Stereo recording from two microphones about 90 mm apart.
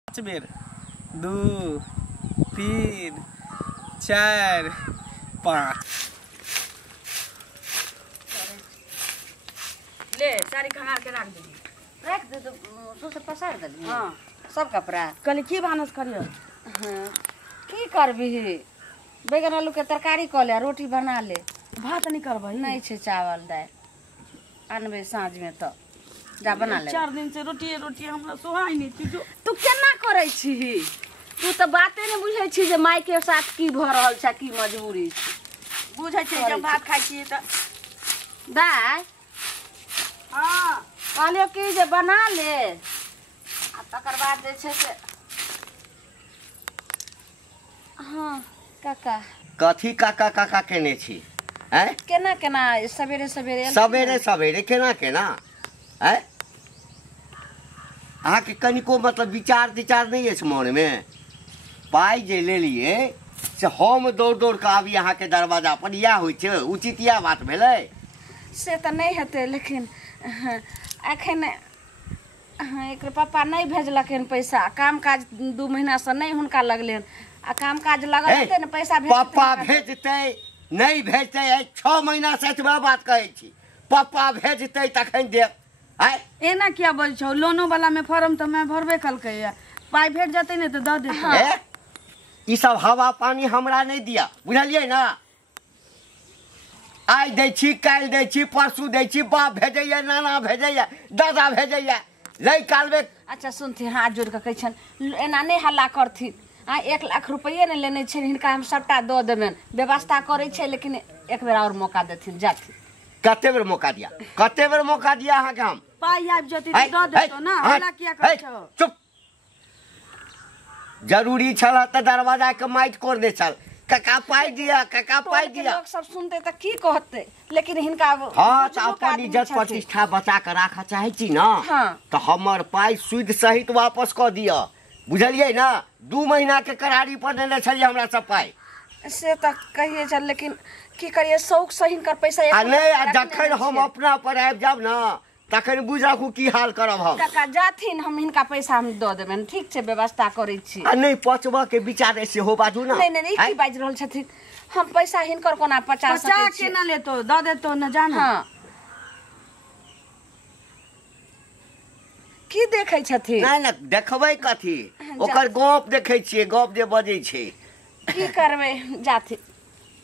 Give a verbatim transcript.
पाँच बेर दो तीन चार पाँच ले सारी खंगार के रख दे रख दे तो सो से पसार दे हां सब कपड़ा कल की भानस करियो हां की करबी बैगन आलू के तरकारी क ले रोटी बना ले भात नहीं करबई नहीं छे चावल दाल अनबे साँझ में तो जा बना ले चार दिन से रोटी रोटी हमरा सोहाई नहीं तू तू केना करै छी तू तो बाते नहीं बुझै छी जे माई के साथ की भ रहल छ की मजबूरी छ बुझै छी जब भात खाइ छी त दाई हां कहलियो कि जे बना ले आ तकर बाद जे छै से हां काका कथी काका काका केने छी हैं केना केना सवेरे सवेरे सवेरे सवेरे केना केना हैं आ के कनिको मतलब विचार विचार नहीं है मन में पाई जे ले लिए से हम दौड़ दौड़ के आबी अहाँ के दरवाजा पर या होय छै उचित या बात भेलै से त नहीं हेते लेकिन अखन एक पापा नहीं भेजलकन पैसा काम काज दू महीना से नहीं हुनका लगलेन आ काम काज लगल हेते न पैसा भेजते पापा भेजते नहीं भेजते छह महीना से एतबा बात कहै छी पापा भेजते तखन दे आय एना किया बोल छौ लोनो वाला में फॉर्म तो मैं भरबे कलकै पाई भेज जते ने तो द दे ए ई सब हवा पानी हमरा नहीं दिया बुझलियै ना आई दै छी काल दै छी परसू दै छी बाप भेजैया नाना भेजैया दादा भेजैया लई कालबे अच्छा सुनथि हाथ जोड़ के कहै छन एना नहीं हल्ला करथि आ एक लाख रुपये ने लेने छे हिनका हम सबटा द देबन व्यवस्था करै छै लेकिन एक बेर और मौका देथिन जाथि कते बेर मौका दिया कते बेर मौका दिया अहाँ के हम पाई आबि जति द देतो ना हल्ला किया करै छौ चुप जरूरी छला त दरवाजा के माइट कोर दे चल काका पाई दिया काका पाई दिया लोग सब सुनते त की कहते लेकिन हिनका हां त अपन इज्जत प्रतिष्ठा बचा के राखा चाहै छी ना त हमर पाई सुध सहित वापस क दिया बुझलियै ना दू महीना के करारी पर देले छलिए हमरा सब पाई से त कहिए छ लेकिन की करिए शौक से हिनकर पैसा एक नहीं जखन हम अपना पर आबि जाब ना तखन बुझ राखू की हाल करब हम काका जाथिन हम हिनका पैसा हम द देबन ठीक छै व्यवस्था करै छी आ नहीं पचवा के विचार से हो बाजू ना नहीं नहीं की बाज रहल छथिन हम पैसा हिनकर कोना पचास सकै छी पचास केना लेतो द देतो न जान हां की देखै छथिन नहीं नहीं देखबै कथी ओकर गप देखै छियै गप जे बजै छै की करबै जाथि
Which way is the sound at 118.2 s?
15° right (ahead or behind).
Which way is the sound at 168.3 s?
Centre (ahead or behind).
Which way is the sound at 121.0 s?
15° right (ahead or behind).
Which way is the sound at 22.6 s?
20° right (ahead or behind).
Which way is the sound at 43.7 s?
15° right (ahead or behind).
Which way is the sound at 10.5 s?
10° right (ahead or behind).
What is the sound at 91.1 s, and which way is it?
A woman's voice, 10° right (ahead or behind).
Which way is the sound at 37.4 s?
20° left (ahead or behind).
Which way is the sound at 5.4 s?
10° right (ahead or behind).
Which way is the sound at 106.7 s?
5° right (ahead or behind).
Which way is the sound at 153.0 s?
Centre (ahead or behind).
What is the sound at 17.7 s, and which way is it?
A woman's voice, 15° right (ahead or behind).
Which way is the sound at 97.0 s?
15° right (ahead or behind).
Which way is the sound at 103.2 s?
5° right (ahead or behind).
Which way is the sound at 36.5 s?
5° right (ahead or behind).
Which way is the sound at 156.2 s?
15° left (ahead or behind).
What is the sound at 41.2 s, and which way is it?
A woman's voice, 15° right (ahead or behind).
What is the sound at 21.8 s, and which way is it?
Speech, 15° left (ahead or behind).